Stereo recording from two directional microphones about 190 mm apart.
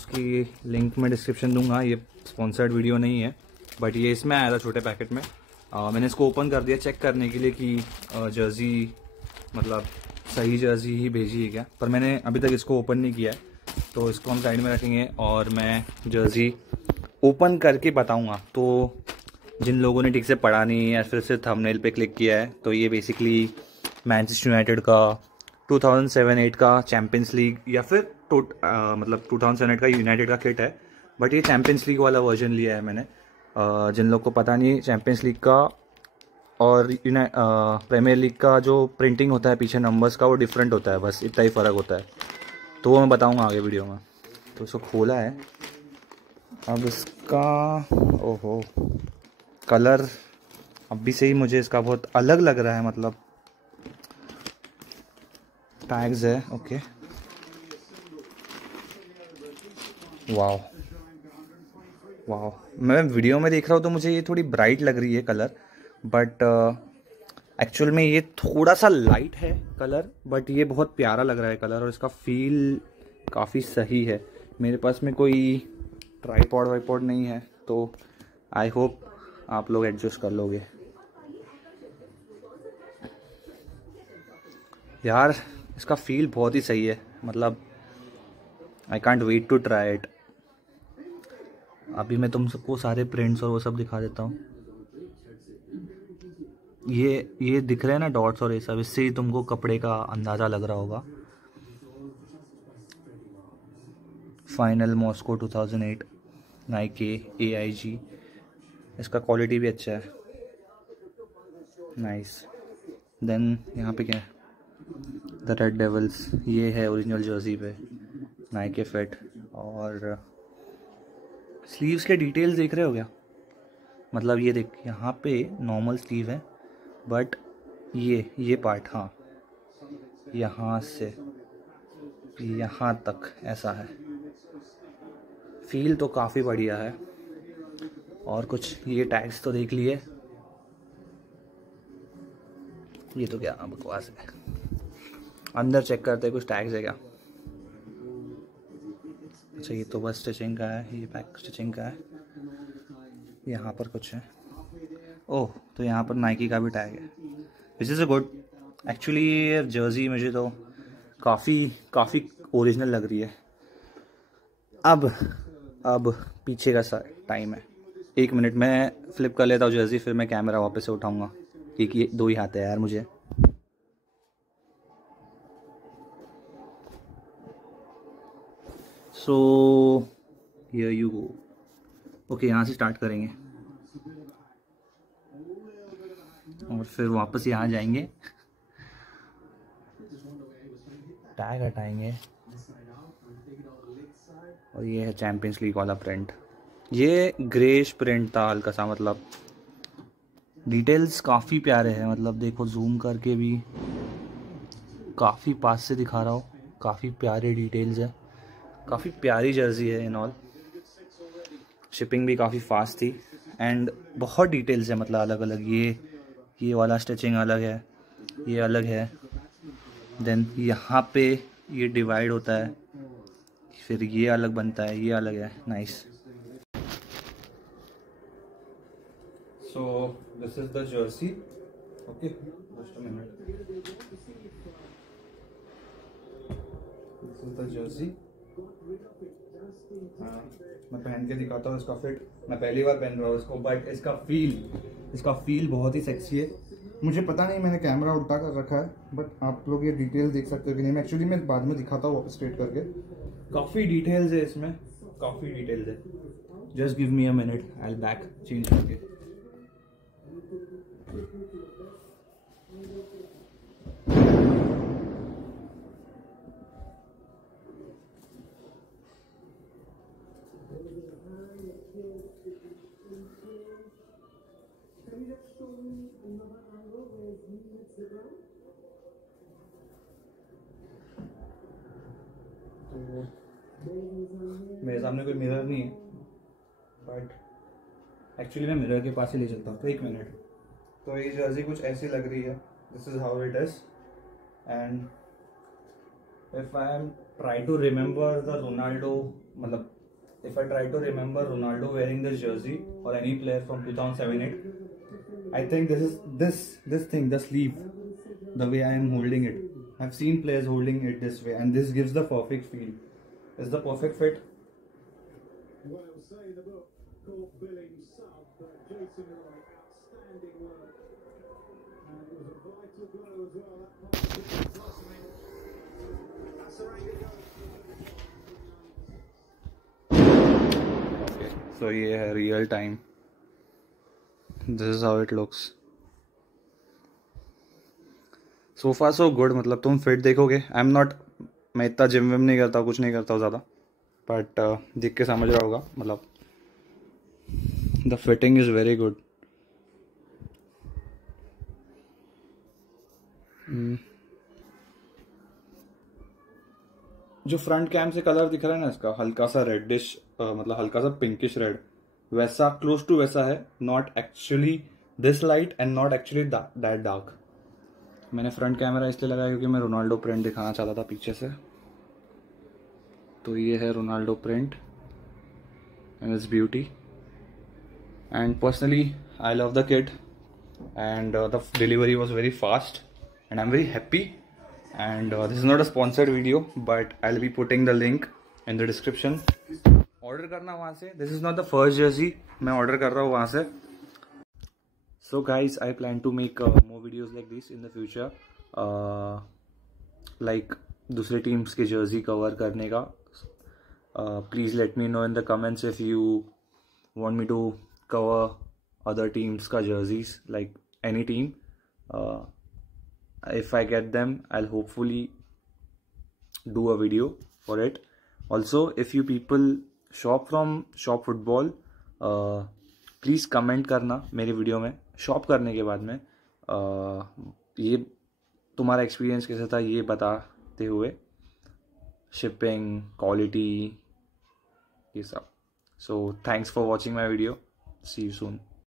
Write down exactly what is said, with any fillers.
उसकी लिंक मैं डिस्क्रिप्शन दूंगा। ये स्पॉन्सर्ड वीडियो नहीं है, बट ये इसमें आया था छोटे पैकेट में। आ, मैंने इसको ओपन कर दिया चेक करने के लिए कि जर्सी मतलब सही जर्सी ही भेजी है क्या, पर मैंने अभी तक इसको ओपन नहीं किया है, तो इसको हम साइड में रखेंगे और मैं जर्सी ओपन करके बताऊंगा। तो जिन लोगों ने ठीक से पढ़ा नहीं है या फिर सिर्फ थंबनेल पे क्लिक किया है, तो ये बेसिकली मैनचेस्टर यूनाइटेड का टू थाउजेंड सेवन एट का चैम्पियंस लीग या फिर तो, आ, मतलब टू थाउजेंड सेवन एट का यूनाइटेड का किट है, बट ये चैम्पियंस लीग वाला वर्जन लिया है मैंने। आ, जिन लोग को पता नहीं, चैम्पियंस लीग का और प्रीमियर लीग का जो प्रिंटिंग होता है पीछे नंबर्स का वो डिफरेंट होता है, बस इतना ही फ़र्क होता है, तो वो मैं बताऊंगा आगे वीडियो में। तो इसको खोला है, अब इसका ओहो कलर अभी से ही मुझे इसका बहुत अलग लग रहा है। मतलब टैग्स है, ओके, वाओ वाओ। मैं वीडियो में देख रहा हूँ तो मुझे ये थोड़ी ब्राइट लग रही है कलर, बट एक्चुअल uh, में ये थोड़ा सा लाइट है कलर, बट ये बहुत प्यारा लग रहा है कलर और इसका फील काफ़ी सही है। मेरे पास में कोई ट्राईपॉड वाईपॉड नहीं है, तो आई होप आप लोग एडजस्ट कर लोगे। यार इसका फील बहुत ही सही है, मतलब I can't wait to try it. अभी मैं तुम सबको सारे प्रिंट्स और वो सब दिखा देता हूँ। ये ये दिख रहे हैं ना डॉट्स और ये सब, इससे ही तुमको कपड़े का अंदाज़ा लग रहा होगा। Final Moscow two thousand eight Nike ए आई जी, इसका क्वालिटी भी अच्छा है, नाइस। देन यहाँ पे क्या है, द रेड डेविल्स, ये है ओरिजिनल जर्सी पे नाइके फिट। और स्लीव्स के डिटेल्स देख रहे हो क्या, मतलब ये देख यहाँ पे नॉर्मल स्लीव है, बट ये ये पार्ट हाँ यहाँ से यहाँ तक ऐसा है। फील तो काफ़ी बढ़िया है। और कुछ ये टैग्स तो देख लिए, ये तो क्या बकवास है। अंदर चेक करते हैं कुछ टैग्स है क्या। अच्छा ये तो बस स्टिचिंग का है, ये पैक स्टिचिंग का है। यहाँ पर कुछ है, ओह तो यहाँ पर नाइकी का भी टैग है, which is a good. Actually ये जर्सी मुझे तो काफ़ी काफ़ी ओरिजिनल लग रही है। अब अब पीछे का सा टाइम है, एक मिनट में फ्लिप कर लेता हूँ जर्सी, फिर मैं कैमरा वापस से उठाऊँगा क्योंकि दो ही हाथ है यार मुझे। So here you go. Okay यहाँ से स्टार्ट करेंगे और फिर वापस यहाँ जाएंगे, टैग हटाएंगे और ये है चैम्पियंस लीग वाला प्रिंट। ये ग्रेश प्रिंट था हल्का सा, मतलब डिटेल्स काफ़ी प्यारे हैं। मतलब देखो जूम करके भी काफ़ी पास से दिखा रहा हूँ, काफ़ी प्यारे डिटेल्स है, काफ़ी प्यारी जर्सी है इन ऑल। शिपिंग भी काफ़ी फास्ट थी एंड बहुत डिटेल्स है, मतलब अलग अलग। ये ये वाला स्टिचिंग अलग है, ये अलग है। देन यहाँ पे ये डिवाइड होता है, फिर ये अलग बनता है, ये अलग है, nice. So this is the jersey. Okay, just a minute. This is the jersey. हाँ, मैं पहन के दिखाता हूँ इसका फिट. मैं पहली बार पहन रहा हूँ इसको, बट इसका फील इसका फील बहुत ही सेक्सी है. मुझे पता नहीं, मैंने कैमरा उल्टा कर रखा है, बट आप लोग ये डिटेल देख सकते हो कि नहीं. मैं एक्चुअली मैं बाद में दिखाता हूँ स्ट्रेट करके. काफ़ी डिटेल्स है इसमें, काफ़ी डिटेल्स है. Just give me a minute, I will back change करके. मेरे सामने कोई मिरर नहीं है, बट एक्चुअली मैं मिरर के पास ही ले चलता हूँ. तो एक मिनट. तो ये जर्सी कुछ ऐसी लग रही है. This is how it is. And if I am try to remember the Ronaldo, मतलब if I try to remember Ronaldo wearing this Jersey और any player from two thousand seven eight, I think this is this this thing, the sleeve, the way I am holding it. I have seen players holding it this way, and this gives the perfect feel. It's the perfect fit. Well, say in the book called Billing Sub, but Jason Roy, outstanding work, and it was a vital blow as well. That partnership was blossoming. That's the right goal. Okay, so yeah, real time. This is how it looks. So far so good. मतलब तुम fit देखोगे. I'm not मैं इतना gym Vim नहीं करता, कुछ नहीं करता हूँ ज़्यादा, बट uh, देख के समझ रहा होगा. मतलब the fitting is very good. जो फ्रंट कैम से कलर दिख रहा है ना इसका, हल्का सा रेडिश, uh, मतलब हल्का सा पिंकिश रेड, वैसा क्लोज टू वैसा है. Not actually this light and not actually that dark. मैंने फ्रंट कैमरा इसलिए लगाया क्योंकि मैं रोनाल्डो प्रिंट दिखाना चाहता था पीछे से. तो ये है Ronaldo print and its beauty. And personally I love the kit, and the delivery was very fast, and I am very happy. And this is not a sponsored video, but I will be putting the link in the description. Order करना वहाँ से. This is not the first Jersey मैं order कर रहा हूँ वहाँ से. So guys, I plan to make uh, more videos like this in the future, uh, like दूसरे टीम्स के जर्सी कवर करने का. Please let me know in the comments if you want me to cover other teams का jerseys, like any team. Uh, if I get them, I'll hopefully do a video for it. Also, if you people shop from Shop Football, uh, please comment करना मेरी video में shop करने के बाद में, आ, ये तुम्हारा एक्सपीरियंस कैसा था ये बताते हुए. शिपिंग, क्वालिटी, ये सब. So thanks for watching my video. C you soon.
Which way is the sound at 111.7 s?
Centre (ahead or behind).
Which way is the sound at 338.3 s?
Centre (ahead or behind).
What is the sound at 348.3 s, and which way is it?
Speech, 35° left (ahead or behind).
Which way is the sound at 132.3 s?
Centre (ahead or behind).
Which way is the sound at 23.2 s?
15° left (ahead or behind).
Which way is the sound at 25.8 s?
10° right (ahead or behind).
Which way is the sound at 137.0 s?
15° left (ahead or behind).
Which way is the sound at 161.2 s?
15° left (ahead or behind).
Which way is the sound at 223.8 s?
Centre (ahead or behind).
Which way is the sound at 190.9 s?
20° right (ahead or behind).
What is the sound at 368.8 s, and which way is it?
Speech, 20° left (ahead or behind).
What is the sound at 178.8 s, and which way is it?
A man's voice, centre (ahead or behind).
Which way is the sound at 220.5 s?
Centre (ahead or behind).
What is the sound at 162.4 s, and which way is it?
Speech, 15° left (ahead or behind).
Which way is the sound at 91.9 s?
Centre (ahead or behind).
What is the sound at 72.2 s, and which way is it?
A man's voice, 10° left (ahead or behind).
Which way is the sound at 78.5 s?
Centre (ahead or behind).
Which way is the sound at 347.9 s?
35° left (ahead or behind).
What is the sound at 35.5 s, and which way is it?
Speech, 30° right (ahead or behind).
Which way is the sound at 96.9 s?
Centre (ahead or behind).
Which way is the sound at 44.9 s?
20° right (ahead or behind).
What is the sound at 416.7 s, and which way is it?
Speech, 15° left (ahead or behind).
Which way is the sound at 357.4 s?
40° left (ahead or behind).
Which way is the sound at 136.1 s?
15° left (ahead or behind).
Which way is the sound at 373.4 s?
15° left (ahead or behind).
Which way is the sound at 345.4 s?
30° left (ahead or behind).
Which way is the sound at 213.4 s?
Centre (ahead or behind).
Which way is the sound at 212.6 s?
15° left (ahead or behind).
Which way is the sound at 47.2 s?
15° right (ahead or behind).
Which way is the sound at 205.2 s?
20° right (ahead or behind).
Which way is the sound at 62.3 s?
Centre (ahead or behind).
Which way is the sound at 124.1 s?
Centre (ahead or behind).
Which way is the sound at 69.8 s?
15° left (ahead or behind).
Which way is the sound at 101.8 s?
Centre (ahead or behind).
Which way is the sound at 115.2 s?
15° right (ahead or behind).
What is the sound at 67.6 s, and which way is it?
Speech, 15° left (ahead or behind).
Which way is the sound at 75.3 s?
Centre (ahead or behind).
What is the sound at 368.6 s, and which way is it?
Speech, 30° left (ahead or behind).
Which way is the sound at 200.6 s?
20° right (ahead or behind).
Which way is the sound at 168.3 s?
15° left (ahead or behind).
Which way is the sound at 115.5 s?
15° right (ahead or behind).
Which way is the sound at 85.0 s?
10° left (ahead or behind).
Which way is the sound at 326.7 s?
15° left (ahead or behind).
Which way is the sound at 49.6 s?
15° right (ahead or behind).